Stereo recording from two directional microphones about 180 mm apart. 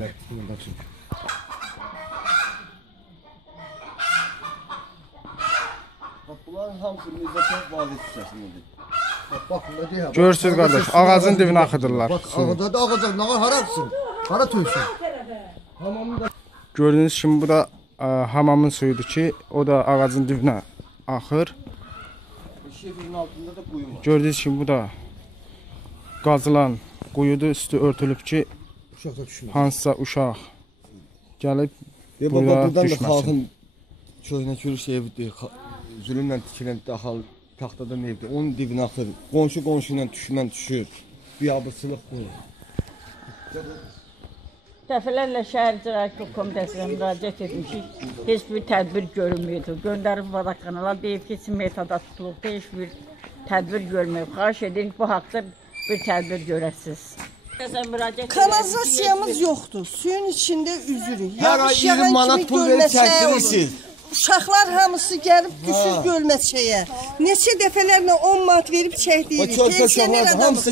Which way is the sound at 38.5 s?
40° left (ahead or behind).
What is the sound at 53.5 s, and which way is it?
A woman's voice, 10° left (ahead or behind).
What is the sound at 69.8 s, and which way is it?
Speech, 45° left (ahead or behind).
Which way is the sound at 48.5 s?
5° left (ahead or behind).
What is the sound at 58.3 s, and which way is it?
Speech, 15° right (ahead or behind).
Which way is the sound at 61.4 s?
35° left (ahead or behind).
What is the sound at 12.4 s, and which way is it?
Speech, 30° left (ahead or behind).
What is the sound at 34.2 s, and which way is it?
Speech, 35° left (ahead or behind).